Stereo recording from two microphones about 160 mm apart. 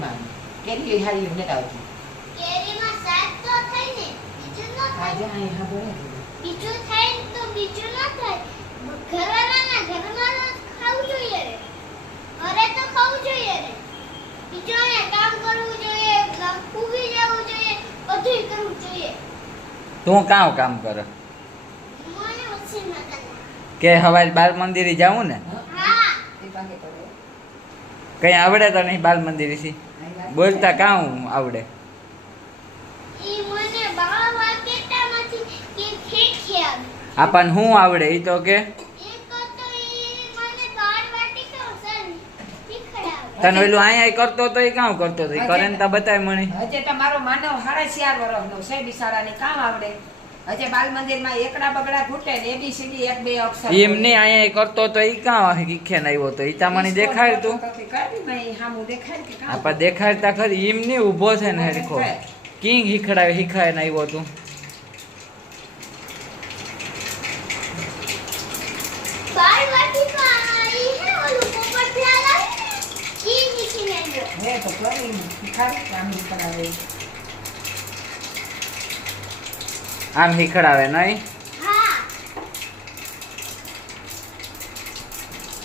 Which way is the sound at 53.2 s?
30° right (ahead or behind).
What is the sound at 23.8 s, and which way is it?
A man's voice, 15° right (ahead or behind).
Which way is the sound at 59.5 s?
15° right (ahead or behind).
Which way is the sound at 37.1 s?
10° right (ahead or behind).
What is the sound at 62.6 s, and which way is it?
Speech, 30° right (ahead or behind).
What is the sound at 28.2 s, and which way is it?
A man's voice, 15° right (ahead or behind).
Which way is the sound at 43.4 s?
15° right (ahead or behind).